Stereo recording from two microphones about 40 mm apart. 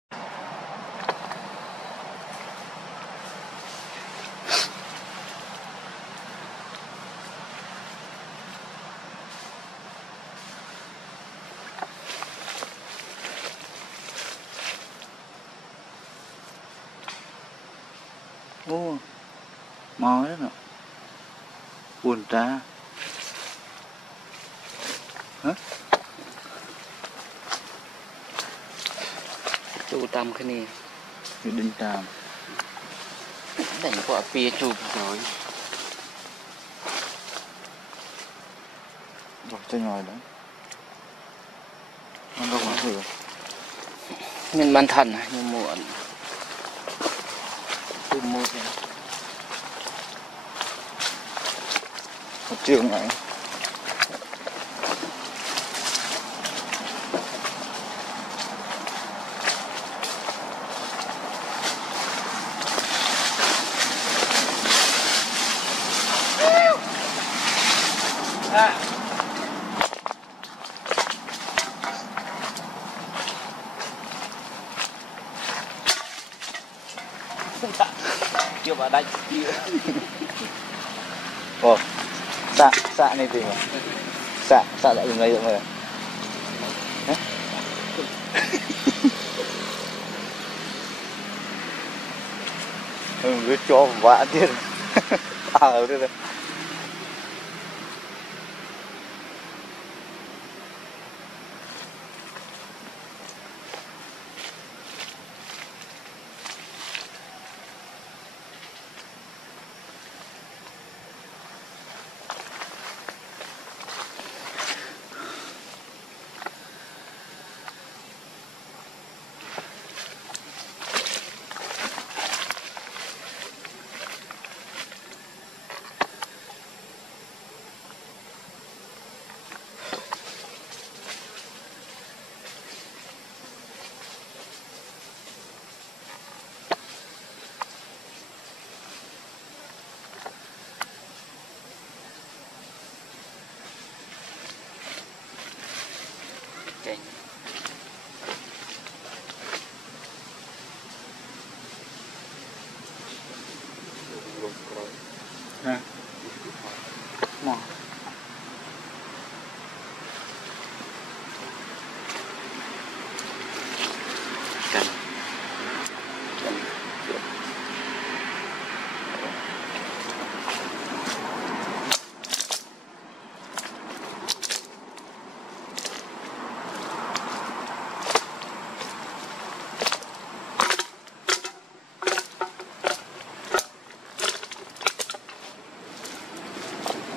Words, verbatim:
Ô, mau thế nào, buồn ta, hả? Chú tam cái này, cái đinh tam, đánh quả pia chụp rồi, rồi cho nhồi đó, nó đâu mà thử, nhưng ban thần nhưng muộn. Một trường này à. Chưa vào đây. Ồ, xạ, xạ này tìm à? Xạ, xạ lại dùng đây rồi. Hả? Ừ, cứ cho vạទៀត. À, ở đây đây. Nè, mò, cần, cần,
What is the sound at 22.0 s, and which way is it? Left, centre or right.
Speech, centre.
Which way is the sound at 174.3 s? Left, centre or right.
Centre.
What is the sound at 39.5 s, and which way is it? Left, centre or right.
Speech, centre.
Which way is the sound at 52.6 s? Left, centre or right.
Centre.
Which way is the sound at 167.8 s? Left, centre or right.
Centre.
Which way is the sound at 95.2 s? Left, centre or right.
Centre.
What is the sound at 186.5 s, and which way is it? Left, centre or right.
Boat, centre.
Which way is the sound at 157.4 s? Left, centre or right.
Centre.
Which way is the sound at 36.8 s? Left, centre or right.
Right.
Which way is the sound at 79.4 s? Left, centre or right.
Centre.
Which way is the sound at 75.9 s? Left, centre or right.
Left.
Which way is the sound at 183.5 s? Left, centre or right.
Centre.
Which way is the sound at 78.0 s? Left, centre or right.
Centre.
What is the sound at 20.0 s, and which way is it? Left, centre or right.
Speech, centre.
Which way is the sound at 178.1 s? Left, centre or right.
Centre.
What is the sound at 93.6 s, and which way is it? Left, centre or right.
Speech, centre.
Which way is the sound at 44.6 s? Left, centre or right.
Centre.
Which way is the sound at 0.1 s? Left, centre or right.
Centre.